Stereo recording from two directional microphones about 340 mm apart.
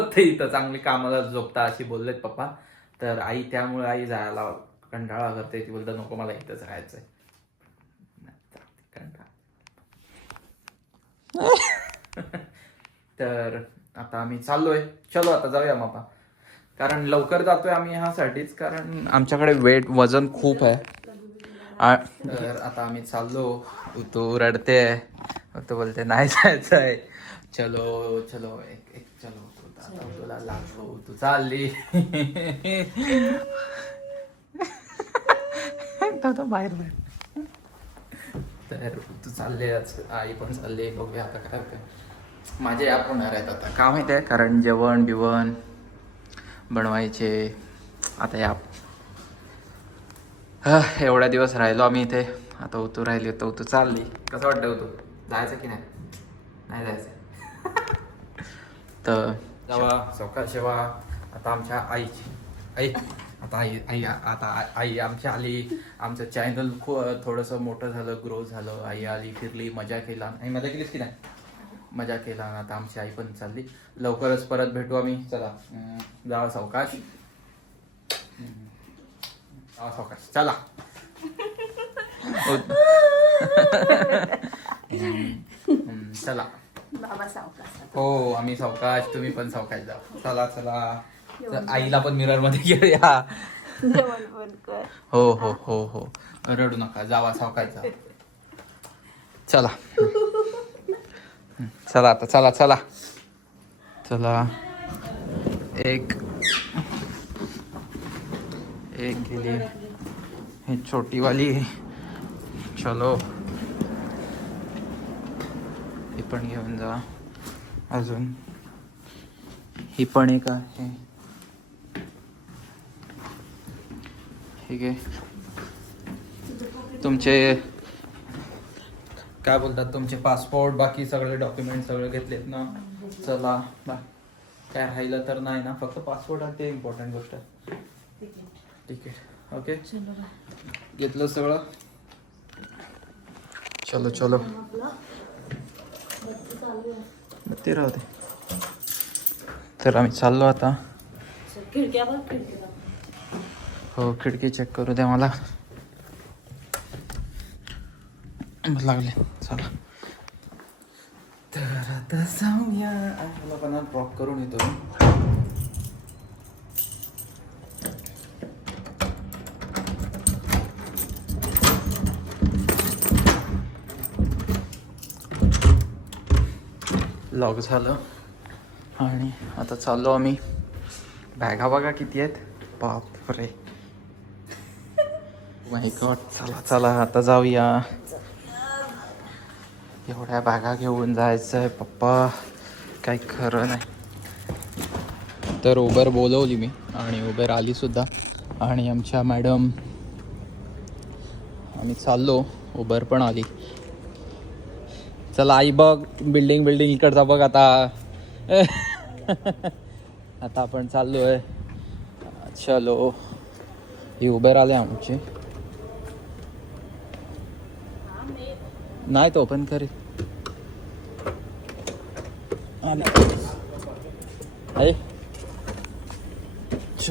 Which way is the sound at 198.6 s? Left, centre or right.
Centre.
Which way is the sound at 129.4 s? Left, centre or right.
Centre.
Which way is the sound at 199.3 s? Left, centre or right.
Centre.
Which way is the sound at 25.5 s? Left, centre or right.
Centre.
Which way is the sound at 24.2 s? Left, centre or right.
Centre.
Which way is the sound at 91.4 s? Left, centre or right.
Centre.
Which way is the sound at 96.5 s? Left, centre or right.
Left.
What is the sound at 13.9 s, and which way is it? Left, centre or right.
Speech, centre.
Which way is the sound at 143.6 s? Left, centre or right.
Centre.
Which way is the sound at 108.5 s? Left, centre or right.
Centre.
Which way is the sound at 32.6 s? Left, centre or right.
Centre.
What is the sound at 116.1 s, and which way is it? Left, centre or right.
Speech, centre.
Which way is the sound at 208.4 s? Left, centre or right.
Centre.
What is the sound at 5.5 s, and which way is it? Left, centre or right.
Speech, centre.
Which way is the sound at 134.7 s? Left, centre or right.
Centre.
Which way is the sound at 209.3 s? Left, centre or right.
Centre.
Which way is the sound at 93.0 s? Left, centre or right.
Centre.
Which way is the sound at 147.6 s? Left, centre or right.
Centre.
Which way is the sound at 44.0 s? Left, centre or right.
Centre.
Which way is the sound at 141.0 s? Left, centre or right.
Centre.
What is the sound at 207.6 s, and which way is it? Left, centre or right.
Speech, centre.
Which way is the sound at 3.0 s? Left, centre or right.
Centre.